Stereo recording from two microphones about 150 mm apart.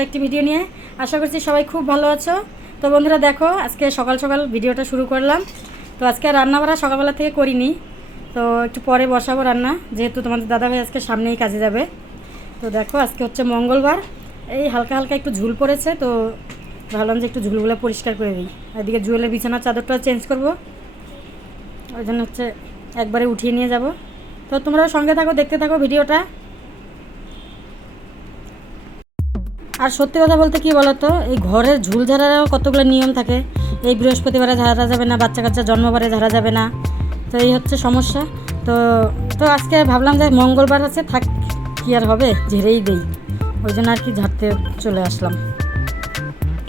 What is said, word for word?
একটি ভিডিও নিয়ে আশা করছি সবাই খুব ভালো আছো। তো বন্ধুরা দেখো আজকে সকাল সকাল ভিডিওটা শুরু করলাম। তো আজকে রান্না বাড়া সকালবেলা থেকে করিনি, তো একটু পরে বসাবো রান্না, যেহেতু তোমাদের দাদাভাই আজকে সামনেই কাজে যাবে। তো দেখো আজকে হচ্ছে মঙ্গলবার, এই হালকা হালকা একটু ঝুল পড়েছে, তো ভাবলাম যে একটু ঝুলগুলো পরিষ্কার করে দিই। এদিকে জুয়েলের বিছানার চাদরটা চেঞ্জ করব, ওই জন্য হচ্ছে একবারে উঠিয়ে নিয়ে যাব। তো তোমরাও সঙ্গে থাকো, দেখতে থাকো ভিডিওটা। আর সত্যি কথা বলতে কি বলো তো, এই ঘরের ঝুল ঝাড়ারও কতগুলো নিয়ম থাকে। এই বৃহস্পতিবারে ঝাড়া যাবে না, বাচ্চা কাচ্চা জন্মবারে ঝাড়া যাবে না, তো এই হচ্ছে সমস্যা। তো তো আজকে ভাবলাম যে মঙ্গলবার আছে, থাক কি আর হবে, ঝেড়েই দেই, ওই জন্য আর কি ঝাড়তে চলে আসলাম।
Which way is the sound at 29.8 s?
15° right (ahead or behind).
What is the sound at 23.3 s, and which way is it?
A woman's voice, 15° right (ahead or behind).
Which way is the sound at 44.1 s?
15° right (ahead or behind).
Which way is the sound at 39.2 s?
Centre (ahead or behind).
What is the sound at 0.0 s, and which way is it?
A woman's voice, 10° right (ahead or behind).